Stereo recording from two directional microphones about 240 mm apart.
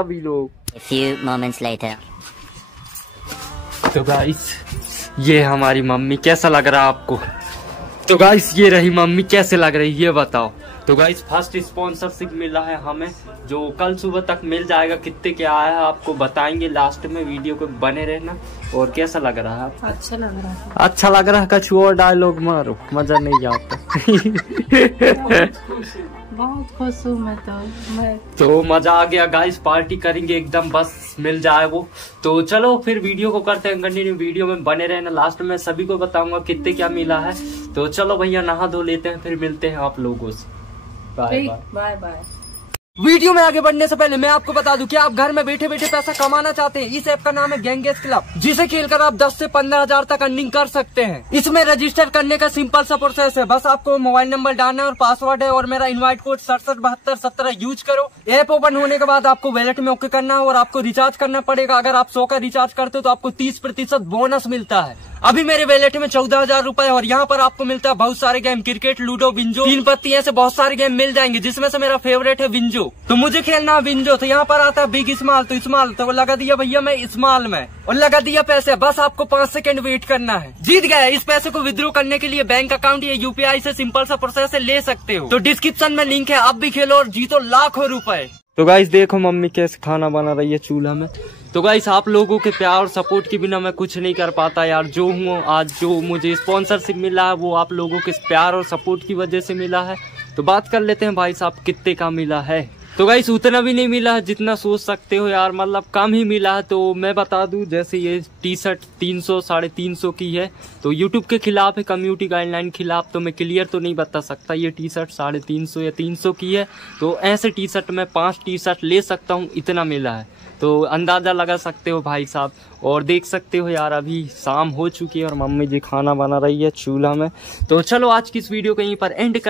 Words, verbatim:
सभी लोग। A few moments later. तो गाइस ये हमारी मम्मी, कैसा लग रहा है आपको? तो गाइस ये रही मम्मी, कैसे लग रही ये बताओ। तो गाइस फर्स्ट स्पॉन्सरशिप मिला है हमें, जो कल सुबह तक मिल जाएगा। कितने क्या आया है आपको बताएंगे लास्ट में, वीडियो को बने रहना। और कैसा लग रहा है? अच्छा लग रहा है। अच्छा लग रहा है। कछ और डायलॉग मारो, मजा नहीं आता। बहुत खुश हूँ मैं तो मैं तो मजा आ गया गाइस, पार्टी करेंगे एकदम, बस मिल जाए वो। तो चलो फिर वीडियो को करते हैं कंटिन्यू, वीडियो में बने रहना। लास्ट में सभी को बताऊंगा कितने क्या मिला है। तो चलो भैया नहा धो लेते हैं, फिर मिलते हैं आप लोगों से। Bye bye bye. वीडियो में आगे बढ़ने से पहले मैं आपको बता दूं कि आप घर में बैठे बैठे पैसा कमाना चाहते हैं। इस ऐप का नाम है गैंगेस क्लब, जिसे खेलकर आप दस से पंद्रह हजार तक अर्निंग कर सकते हैं। इसमें रजिस्टर करने का सिंपल सा प्रोसेस है, बस आपको मोबाइल नंबर डालना है और पासवर्ड है और मेरा इनवाइट कोड सड़सठ बहत्तर सत्रह यूज करो। ऐप ओपन होने के बाद आपको वैलेट में ओके करना है और आपको रिचार्ज करना पड़ेगा। अगर आप सौ का रिचार्ज करते हो तो आपको तीस प्रतिशत बोनस मिलता है। अभी मेरे वैलेट में चौदह हजार रूपए और यहाँ पर आपको मिलता है बहुत सारे गेम, क्रिकेट, लूडो, विंजो, तीन पत्ती, ऐसे बहुत सारे गेम मिल जाएंगे, जिसमें से मेरा फेवरेट है विंजो। तो मुझे खेलना है विंजो। तो यहाँ पर आता है बिग स्मॉल, तो स्मॉल तो लगा दिया भैया मैं स्मॉल में और लगा दिया पैसे। बस आपको पाँच सेकंड वेट करना है, जीत गया। इस पैसे को विड्रॉ करने के लिए बैंक अकाउंट या यूपीआई से सिंपल सा प्रोसेस ले सकते हो। तो डिस्क्रिप्शन में लिंक है, आप भी खेलो और जीतो लाखों रुपए। तो गाइस देखो मम्मी कैसे खाना बना रही है चूल्हा में। तो गाइस आप लोगों के प्यार और सपोर्ट के बिना मैं कुछ नहीं कर पाता यार। जो हूँ आज, जो मुझे स्पॉन्सरशिप मिला है वो आप लोगों के प्यार और सपोर्ट की वजह से मिला है। तो बात कर लेते हैं भाई साहब कितने का मिला है। तो गाइस उतना भी नहीं मिला है जितना सोच सकते हो यार, मतलब कम ही मिला है। तो मैं बता दूं, जैसे ये टी शर्ट तीन सौ साढ़े तीन सौ की है, तो यूट्यूब के खिलाफ है, कम्युनिटी गाइडलाइन खिलाफ। तो मैं क्लियर तो नहीं बता सकता ये टी शर्ट साढ़े तीन सौ या तीन सौ की है। तो ऐसे टी शर्ट मैं पाँच टी शर्ट ले सकता हूँ, इतना मिला है। तो अंदाजा लगा सकते हो भाई साहब। और देख सकते हो यार अभी शाम हो चुकी है और मम्मी जी खाना बना रही है चूल्हा में। तो चलो आज की इस वीडियो को यहीं पर एंड कर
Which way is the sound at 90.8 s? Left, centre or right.
Left.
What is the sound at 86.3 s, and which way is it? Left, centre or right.
Speech, centre.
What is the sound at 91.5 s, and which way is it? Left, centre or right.
Speech, centre.